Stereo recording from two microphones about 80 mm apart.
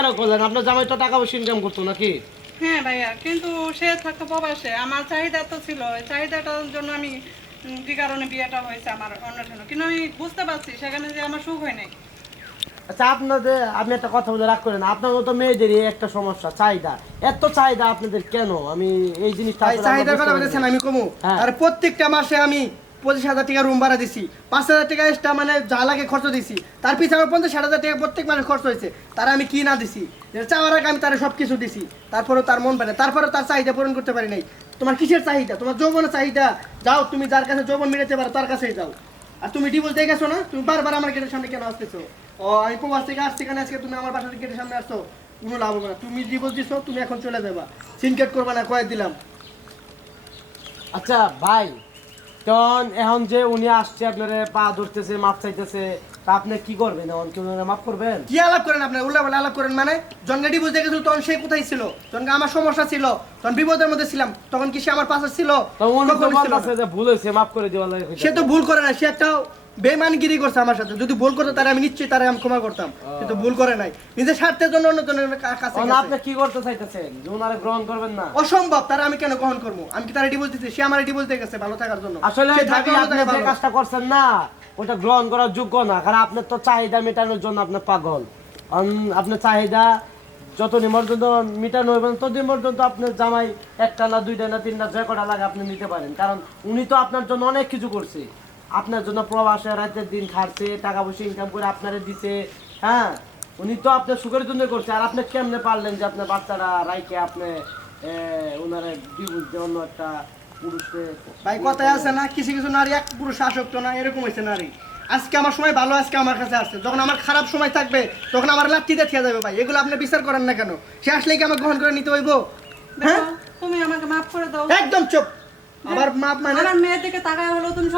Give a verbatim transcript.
আপনার জামাই তো টাকা পয়সা ইনকাম করতো নাকি? হ্যাঁ ভাইয়া, কিন্তু সে থাকতো প্রবাসে। আমার চাহিদা তো ছিল, ওই চাহিদাটার জন্য আমি কি কারণে বিয়েটা হয়েছে আমার অন্যজন, কিন্তু আমি বুঝতে পারছি সেখানে যে আমার সুখ হয় নাই। আচ্ছা আপনাদের, আপনি একটা কথা বলে রাগ করেন, আপনার মতো মেয়েদেরই একটা সমস্যা, চাহিদা। এত চাহিদা আপনাদের কেন? আমি এই জিনিসটা চাহিদার কথা বলেছেন আমি কমু। আর প্রত্যেকটা মাসে আমি পঁচিশ হাজার টাকা রুম ভাড়া দিছি, পাঁচ হাজার টাকা এক্সট্রা মানে যা লাগে খরচ দিছি, তার পিছনে আমার পঞ্চাশ ষাট হাজার টাকা প্রত্যেক মাসে খরচ হয়েছে। তার আমি কি না দিছি, চাওয়ার আগে আমি তার সব কিছু দিছি, তারপরেও তার মন পায়, তারপরেও তার চাহিদা পূরণ করতে পারি নাই। তোমার কিসের চাহিদা? তোমার যৌবনের চাহিদা, যাও তুমি যার কাছে যৌবন মিলাতে পারো তার কাছেই যাও। আর তুমি ডিভোর্স দিয়ে গেছো না, তুমি বারবার আমার গেটের সামনে কেন আসতেছো? ও আমি প্রবাস থেকে আসছি কেন, আজকে তুমি আমার বাসার গেটের সামনে আসছো, কোনো লাভ হবে না। তুমি ডিভোর্স দিছো, তুমি এখন চলে যাবা, সিনকেট করবা না, কয়ে দিলাম। আচ্ছা ভাই, তখন এখন যে উনি আসছে আপনার পা ধরতেছে, মাপ চাইতেছে, তা আপনি কি করবেন? এখন কি মাফ করবেন? কি আলাপ করেন আপনি? উল্টা পাল্টা আলাপ করেন মানে? জনকে ডিভোর্স দিয়ে গেছিল তখন সে কোথায় ছিল? জনকে আমার সমস্যা ছিল, তখন বিপদের মধ্যে ছিলাম, তখন কি সে আমার পাশে ছিল? ভুল হয়েছে, মাফ করে দেওয়া লাগে। সে তো ভুল করে না, সে একটা বেমানগিরি করছে আমার সাথে। যদি ভুল করতো তাহলে আমি নিশ্চয়ই তারে আমি ক্ষমা করতাম, কিন্তু ভুল করে নাই, নিজের স্বার্থের জন্য অন্যজনের কাছে। আপনি কি করতে চাইতেছেন? ওনারে গ্রহণ করবেন না? অসম্ভব, তারা আমি কেন গ্রহণ করবো? আমি কি তারে ডিভোর্স দিতে? সে আমারে ডিভোর্স দিয়ে গেছে ভালো থাকার জন্য। আসলে আপনি যে কাজটা করছেন না, ওটা গ্রহণ করার যোগ্য না, কারণ আপনার তো চাহিদা মেটানোর জন্য আপনার পাগল। আপনার চাহিদা যতদিন পর্যন্ত মিটানো হইবেন ততদিন পর্যন্ত আপনার জামাই একটা না দুইটা না তিনটা যে কটা লাগে আপনি নিতে পারেন, কারণ উনি তো আপনার জন্য অনেক কিছু করছে। আপনার জন্য প্রবাসে রাতের দিন খাটছে, টাকা পয়সা ইনকাম করে আপনারে দিছে। হ্যাঁ, উনি তো আপনার সুখের জন্য করছে। আর আপনি কেমনে পারলেন যে আপনার বাচ্চারা রাইকে আপনি ওনারা ডিভোর্স দিয়ে অন্য একটা পুরুষকে? ভাই কথায় আছে না, কিছু কিছু নারী এক পুরুষ আসক্ত না, এরকম হয়েছে নারী। আজকে আমার সময় ভালো, আজকে আমার কাছে আসছে, যখন আমার খারাপ সময় থাকবে তখন আমার লাঠি দিয়ে যাবে। ভাই এগুলো আপনি বিচার করেন না কেন? সে আসলেই কি আমাকে গ্রহণ করে নিতে হইব? হ্যাঁ, তুমি আমাকে মাফ করে দাও। একদম চুপ। আবার মাপ মানে? আমার মেয়ের দিকে তাকায় হলো তুমি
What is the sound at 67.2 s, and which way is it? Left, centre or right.
A man's voice, left.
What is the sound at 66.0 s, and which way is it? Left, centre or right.
A man's voice, centre.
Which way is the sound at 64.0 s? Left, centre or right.
Centre.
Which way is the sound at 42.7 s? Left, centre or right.
Centre.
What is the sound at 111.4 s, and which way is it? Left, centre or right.
A man's voice, centre.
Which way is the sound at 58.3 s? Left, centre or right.
Centre.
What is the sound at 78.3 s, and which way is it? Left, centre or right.
A man's voice, centre.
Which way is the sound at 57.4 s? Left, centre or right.
Left.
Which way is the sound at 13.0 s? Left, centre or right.
Left.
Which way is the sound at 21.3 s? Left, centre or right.
Centre.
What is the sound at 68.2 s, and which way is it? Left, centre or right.
A man's voice, centre.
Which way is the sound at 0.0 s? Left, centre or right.
Left.